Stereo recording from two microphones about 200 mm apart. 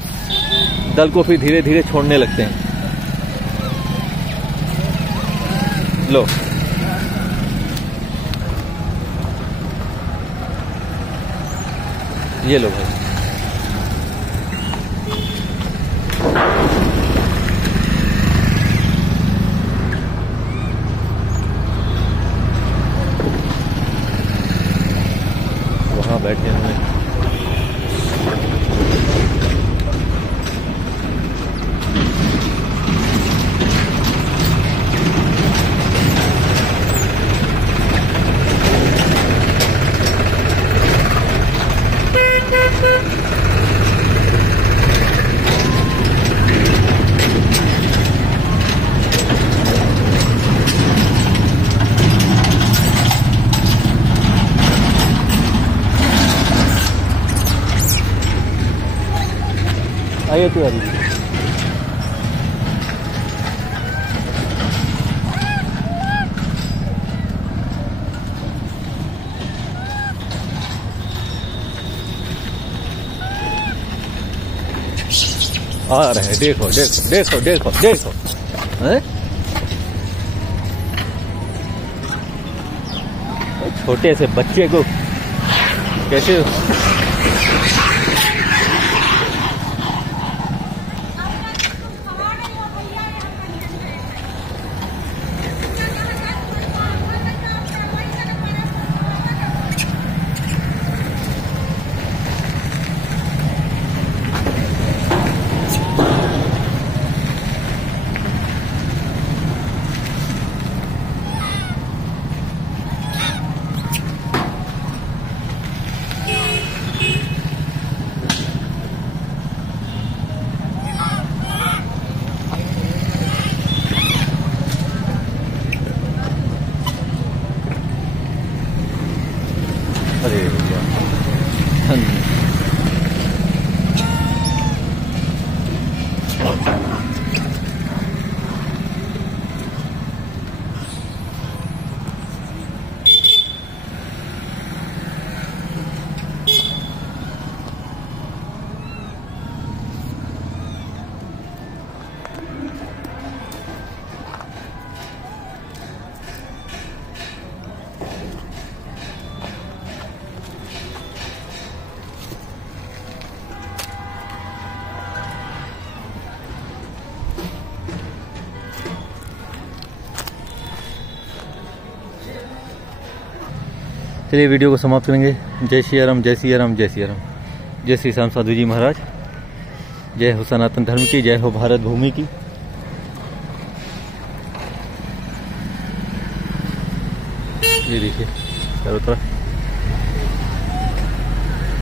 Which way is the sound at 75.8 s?
5° right (ahead or behind).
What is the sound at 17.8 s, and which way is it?
Vehicle, 45° right (ahead or behind).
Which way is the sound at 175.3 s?
65° right (ahead or behind).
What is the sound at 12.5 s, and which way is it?
Speech, 5° right (ahead or behind).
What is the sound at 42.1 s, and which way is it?
Vehicle, 45° right (ahead or behind).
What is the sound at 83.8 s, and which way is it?
Speech, 5° right (ahead or behind).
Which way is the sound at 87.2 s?
50° left (ahead or behind).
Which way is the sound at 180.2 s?
15° right (ahead or behind).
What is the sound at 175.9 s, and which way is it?
Speech, 20° right (ahead or behind).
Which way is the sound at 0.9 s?
5° right (ahead or behind).